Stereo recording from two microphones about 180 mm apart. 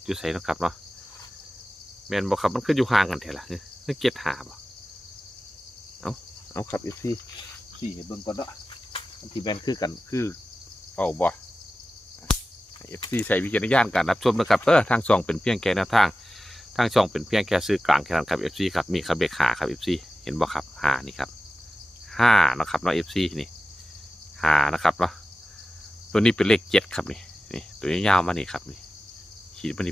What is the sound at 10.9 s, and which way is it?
Speech, 10° left (ahead or behind).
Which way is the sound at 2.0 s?
Centre (ahead or behind).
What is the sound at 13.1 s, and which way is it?
Cricket, 10° left (ahead or behind).